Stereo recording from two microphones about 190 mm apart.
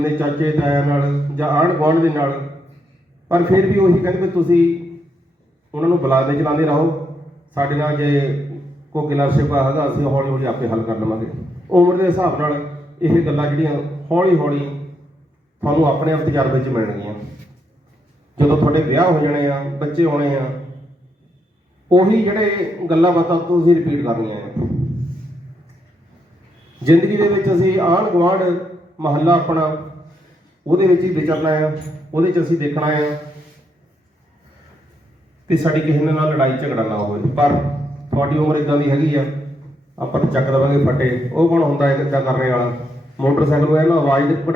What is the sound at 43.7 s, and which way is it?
A man's voice, 10° left (ahead or behind).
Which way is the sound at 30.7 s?
15° right (ahead or behind).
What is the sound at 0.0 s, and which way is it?
A man's voice, 10° right (ahead or behind).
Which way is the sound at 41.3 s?
Centre (ahead or behind).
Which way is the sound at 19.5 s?
25° right (ahead or behind).